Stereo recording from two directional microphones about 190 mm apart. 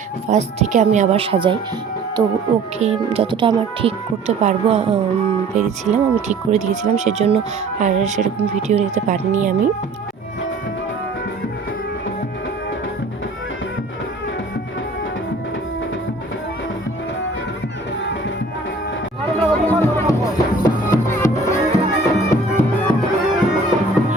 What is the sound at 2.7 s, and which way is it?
Speech, 35° right (ahead or behind).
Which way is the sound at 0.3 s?
35° right (ahead or behind).